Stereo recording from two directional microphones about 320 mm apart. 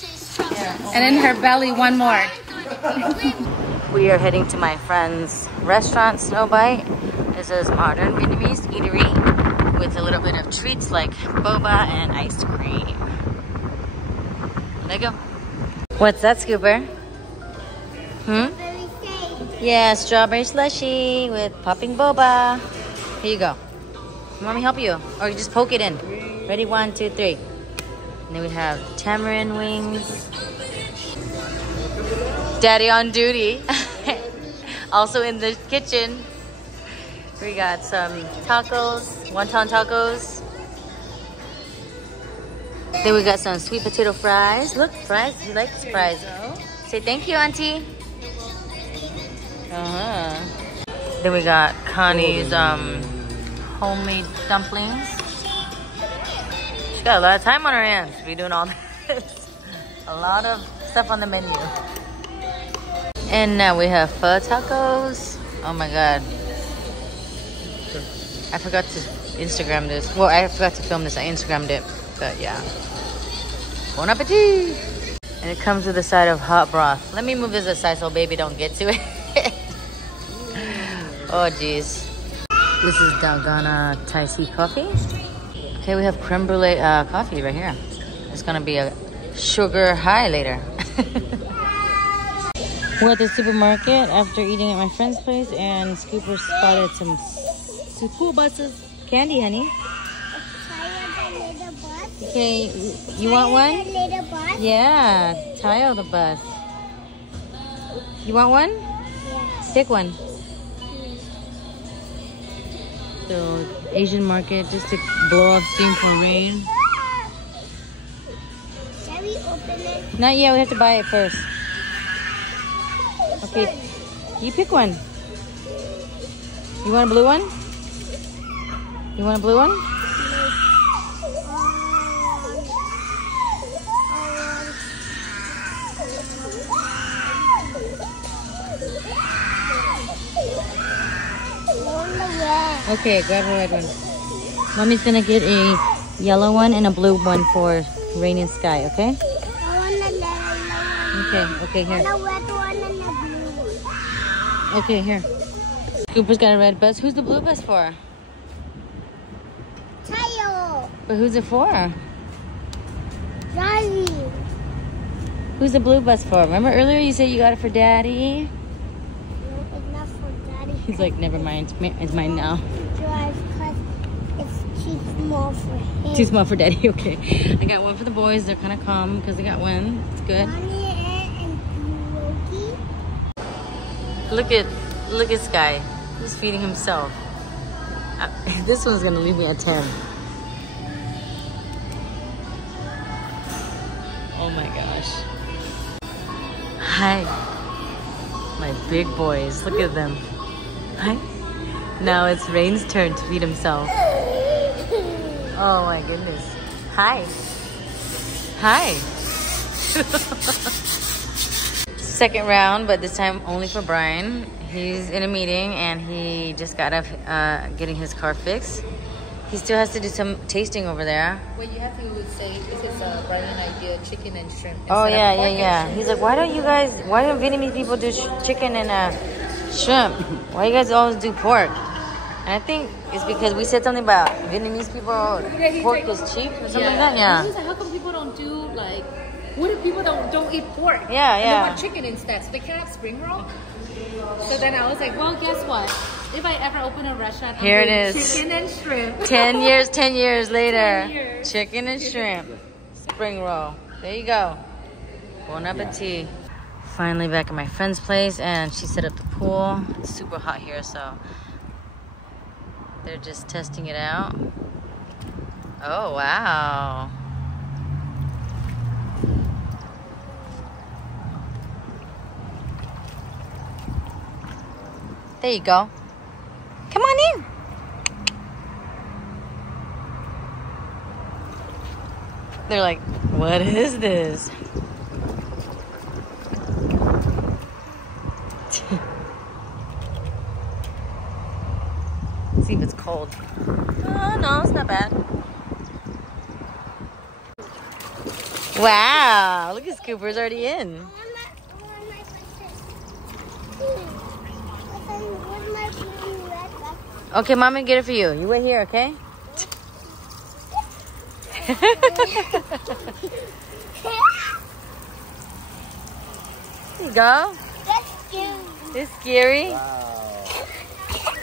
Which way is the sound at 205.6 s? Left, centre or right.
Centre.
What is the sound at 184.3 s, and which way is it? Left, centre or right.
Speech, centre.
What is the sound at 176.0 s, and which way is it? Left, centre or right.
Speech, centre.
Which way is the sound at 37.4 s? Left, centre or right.
Centre.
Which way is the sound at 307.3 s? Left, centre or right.
Centre.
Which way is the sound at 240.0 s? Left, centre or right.
Left.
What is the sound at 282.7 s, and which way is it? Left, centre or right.
Speech, centre.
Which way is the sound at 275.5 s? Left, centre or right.
Centre.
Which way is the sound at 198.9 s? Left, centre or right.
Centre.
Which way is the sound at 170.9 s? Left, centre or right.
Centre.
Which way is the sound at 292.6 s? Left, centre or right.
Centre.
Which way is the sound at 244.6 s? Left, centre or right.
Left.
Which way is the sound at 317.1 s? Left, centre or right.
Centre.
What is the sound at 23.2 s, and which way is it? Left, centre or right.
Speech, centre.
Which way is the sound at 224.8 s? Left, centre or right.
Centre.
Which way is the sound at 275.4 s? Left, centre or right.
Centre.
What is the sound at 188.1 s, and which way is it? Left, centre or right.
Speech, centre.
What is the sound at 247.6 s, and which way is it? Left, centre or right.
A woman's voice, centre.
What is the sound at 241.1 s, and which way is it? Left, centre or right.
A woman's voice, centre.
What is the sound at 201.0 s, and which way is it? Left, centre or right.
Speech, centre.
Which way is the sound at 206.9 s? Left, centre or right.
Centre.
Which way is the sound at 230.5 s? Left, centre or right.
Centre.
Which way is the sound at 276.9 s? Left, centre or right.
Centre.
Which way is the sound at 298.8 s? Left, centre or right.
Centre.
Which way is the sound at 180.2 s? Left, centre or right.
Centre.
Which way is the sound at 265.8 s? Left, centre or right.
Centre.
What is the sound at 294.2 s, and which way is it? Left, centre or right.
Speech, centre.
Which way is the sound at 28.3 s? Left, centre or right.
Centre.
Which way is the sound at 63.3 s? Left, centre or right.
Centre.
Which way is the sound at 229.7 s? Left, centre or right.
Centre.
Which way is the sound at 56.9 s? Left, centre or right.
Centre.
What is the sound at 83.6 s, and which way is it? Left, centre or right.
Speech, centre.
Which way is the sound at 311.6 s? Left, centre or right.
Centre.